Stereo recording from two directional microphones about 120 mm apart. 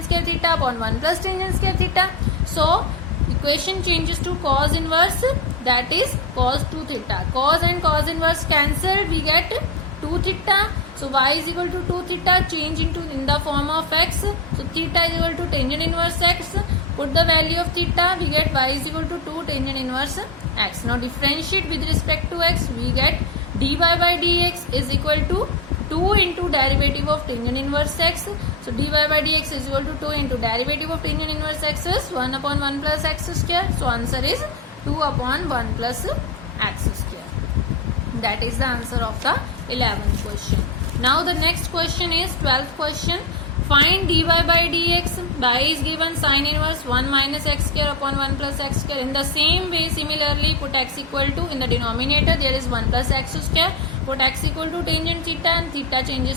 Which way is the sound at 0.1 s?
35° right (ahead or behind).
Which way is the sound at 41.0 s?
40° right (ahead or behind).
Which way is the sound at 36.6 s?
30° right (ahead or behind).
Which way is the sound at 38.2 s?
30° right (ahead or behind).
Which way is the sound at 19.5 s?
35° right (ahead or behind).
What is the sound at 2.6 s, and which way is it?
A woman's voice, 40° right (ahead or behind).